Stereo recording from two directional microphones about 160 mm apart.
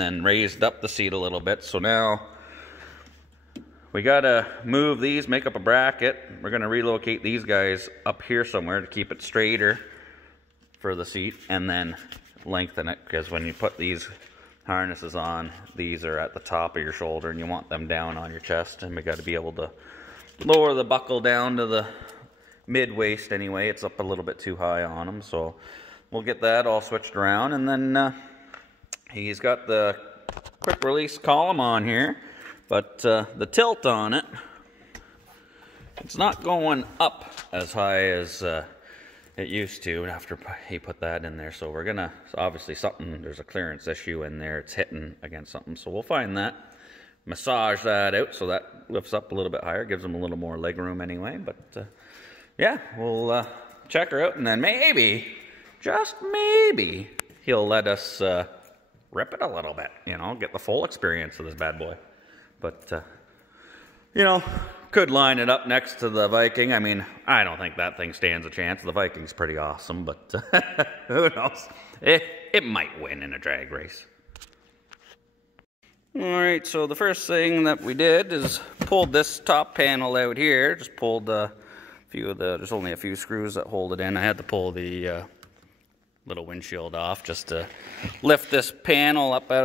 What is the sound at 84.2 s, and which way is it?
Speech, 5° left (ahead or behind).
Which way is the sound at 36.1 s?
Centre (ahead or behind).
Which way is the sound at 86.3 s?
Centre (ahead or behind).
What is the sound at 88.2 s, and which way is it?
Speech, centre (ahead or behind).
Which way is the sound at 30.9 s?
5° right (ahead or behind).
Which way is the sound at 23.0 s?
15° right (ahead or behind).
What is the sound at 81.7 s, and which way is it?
Speech, 10° right (ahead or behind).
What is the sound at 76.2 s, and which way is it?
Speech, 10° right (ahead or behind).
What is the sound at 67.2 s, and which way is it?
Speech, 10° right (ahead or behind).